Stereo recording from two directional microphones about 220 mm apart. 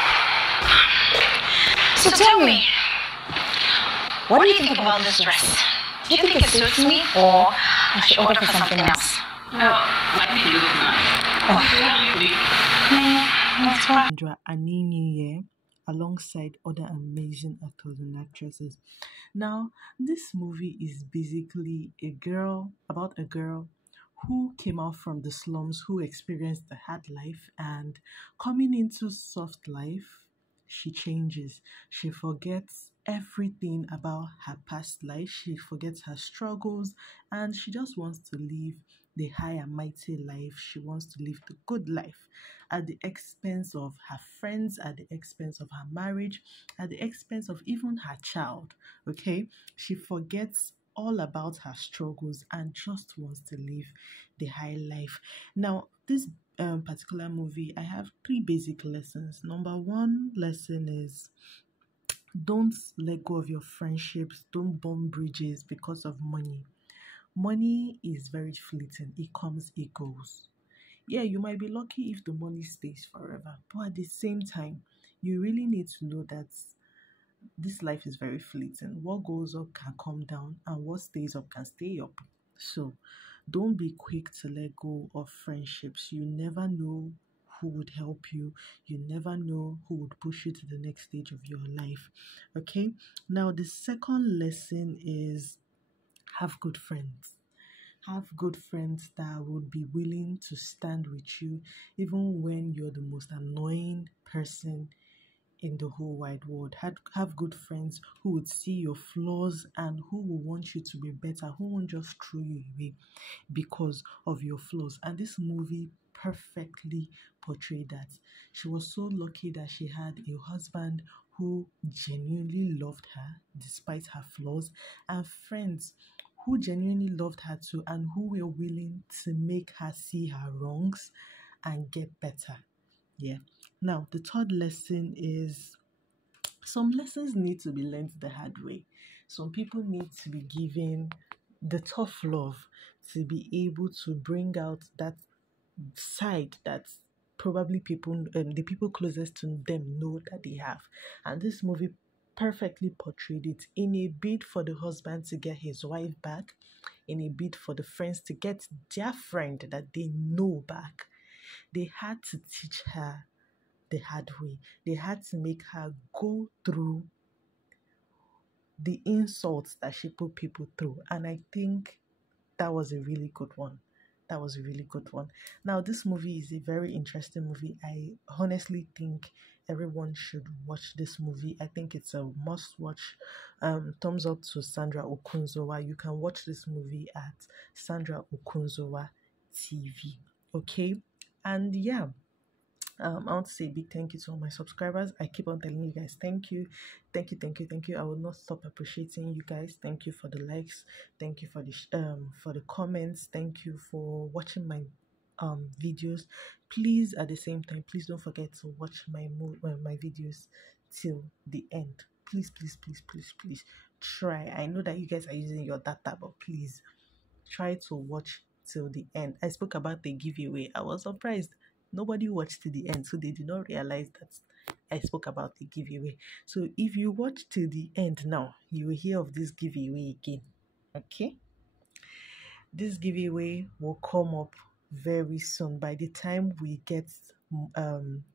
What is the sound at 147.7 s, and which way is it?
Speech, 10° right (ahead or behind).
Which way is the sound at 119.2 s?
15° right (ahead or behind).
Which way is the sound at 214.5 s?
15° right (ahead or behind).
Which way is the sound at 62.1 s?
25° right (ahead or behind).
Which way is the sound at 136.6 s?
30° right (ahead or behind).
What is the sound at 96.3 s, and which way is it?
Speech, 25° right (ahead or behind).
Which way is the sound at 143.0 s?
30° right (ahead or behind).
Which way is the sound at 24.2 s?
10° right (ahead or behind).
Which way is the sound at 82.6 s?
25° right (ahead or behind).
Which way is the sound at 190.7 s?
20° right (ahead or behind).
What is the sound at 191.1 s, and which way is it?
Speech, 10° right (ahead or behind).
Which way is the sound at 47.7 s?
10° right (ahead or behind).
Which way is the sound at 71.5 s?
10° right (ahead or behind).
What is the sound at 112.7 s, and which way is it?
Speech, 35° right (ahead or behind).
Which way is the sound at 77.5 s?
10° right (ahead or behind).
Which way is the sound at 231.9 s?
5° right (ahead or behind).